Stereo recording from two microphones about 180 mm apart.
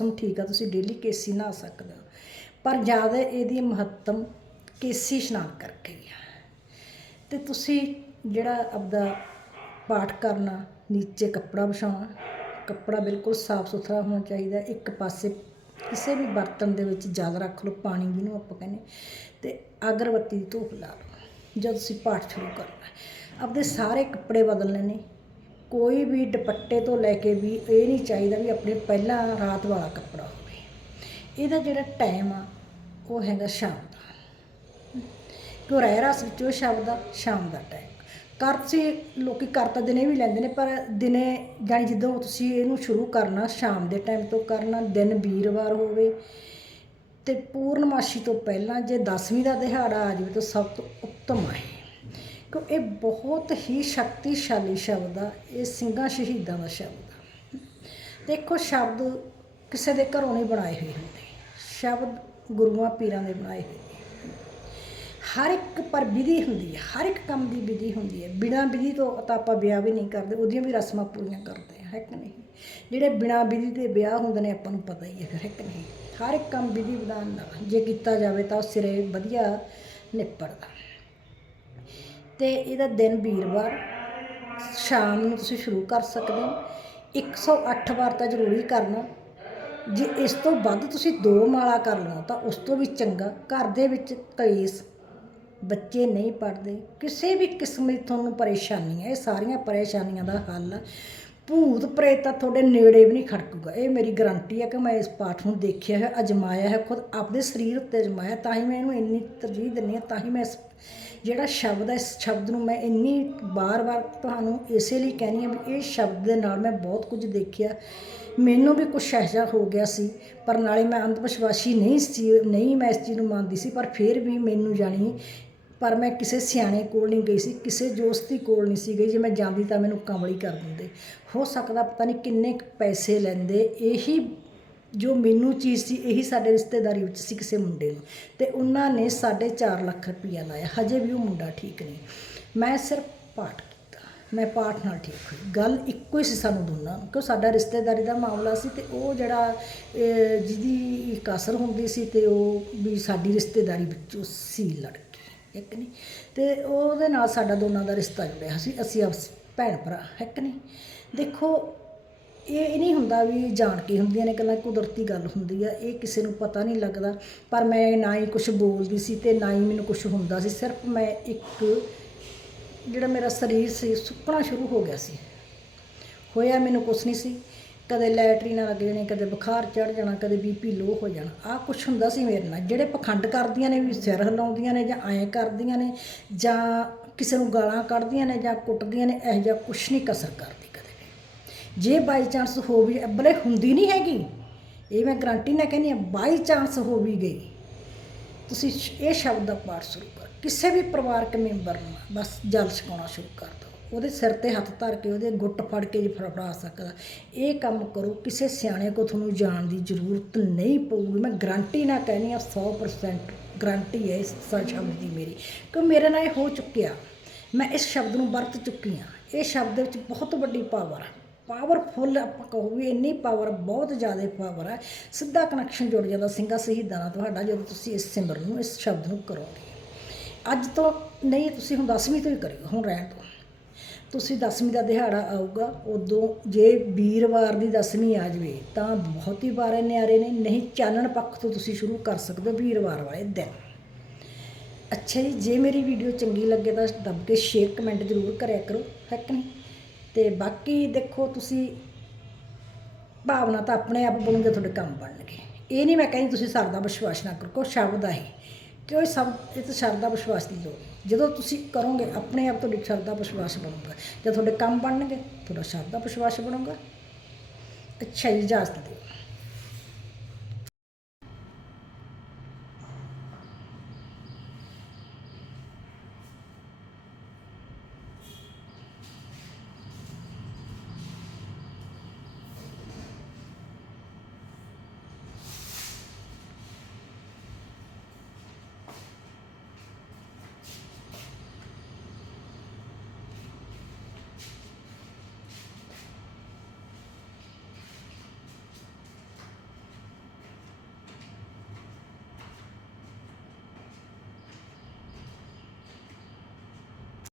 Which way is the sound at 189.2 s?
5° left (ahead or behind).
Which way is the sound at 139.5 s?
15° right (ahead or behind).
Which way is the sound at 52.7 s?
Centre (ahead or behind).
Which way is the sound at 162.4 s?
Centre (ahead or behind).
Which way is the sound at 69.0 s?
25° right (ahead or behind).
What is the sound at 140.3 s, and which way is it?
A woman's voice, centre (ahead or behind).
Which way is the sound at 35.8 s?
Centre (ahead or behind).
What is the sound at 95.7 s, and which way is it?
A woman's voice, centre (ahead or behind).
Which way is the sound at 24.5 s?
Centre (ahead or behind).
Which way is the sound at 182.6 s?
5° left (ahead or behind).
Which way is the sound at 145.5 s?
5° left (ahead or behind).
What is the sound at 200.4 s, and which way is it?
A woman's voice, centre (ahead or behind).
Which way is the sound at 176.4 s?
Centre (ahead or behind).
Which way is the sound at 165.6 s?
Centre (ahead or behind).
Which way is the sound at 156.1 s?
Centre (ahead or behind).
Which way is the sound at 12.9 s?
Centre (ahead or behind).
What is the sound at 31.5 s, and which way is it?
Speech, centre (ahead or behind).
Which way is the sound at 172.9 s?
Centre (ahead or behind).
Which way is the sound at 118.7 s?
Centre (ahead or behind).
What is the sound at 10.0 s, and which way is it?
A woman's voice, centre (ahead or behind).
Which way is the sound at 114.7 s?
Centre (ahead or behind).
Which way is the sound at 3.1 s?
Centre (ahead or behind).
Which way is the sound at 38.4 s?
Centre (ahead or behind).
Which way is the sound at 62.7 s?
Centre (ahead or behind).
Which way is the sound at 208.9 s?
15° right (ahead or behind).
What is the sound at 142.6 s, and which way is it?
A woman's voice, centre (ahead or behind).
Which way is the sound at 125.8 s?
5° left (ahead or behind).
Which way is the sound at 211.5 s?
15° right (ahead or behind).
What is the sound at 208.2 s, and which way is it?
A woman's voice, centre (ahead or behind).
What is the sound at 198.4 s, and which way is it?
A woman's voice, centre (ahead or behind).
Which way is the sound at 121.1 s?
Centre (ahead or behind).